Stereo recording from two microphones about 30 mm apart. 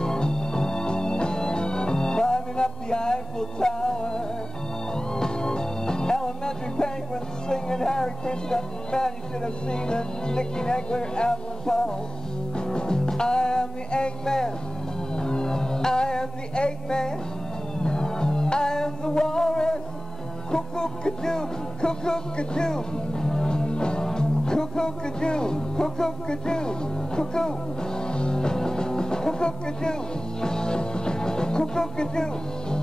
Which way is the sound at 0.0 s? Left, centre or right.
Left.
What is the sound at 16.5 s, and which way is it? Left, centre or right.
Music, left.